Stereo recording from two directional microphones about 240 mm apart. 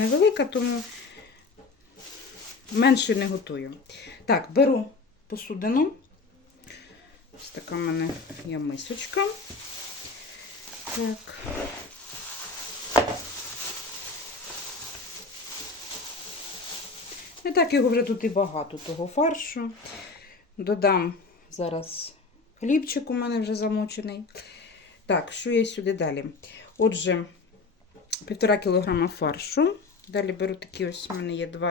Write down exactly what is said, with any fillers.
невелика, тому менше не готую. Так, беру посудину. Ось така в мене є мисочка. Так. Не так його вже тут і багато, того фаршу. Додам зараз хлібчик, у мене вже замочений. Так, що є сюди далі? Отже, півтора кілограма фаршу. Далі беру такі ось, у мене є два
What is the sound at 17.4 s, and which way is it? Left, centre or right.
Speech, left.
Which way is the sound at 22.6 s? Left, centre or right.
Left.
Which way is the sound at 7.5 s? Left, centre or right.
Left.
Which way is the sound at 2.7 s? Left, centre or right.
Left.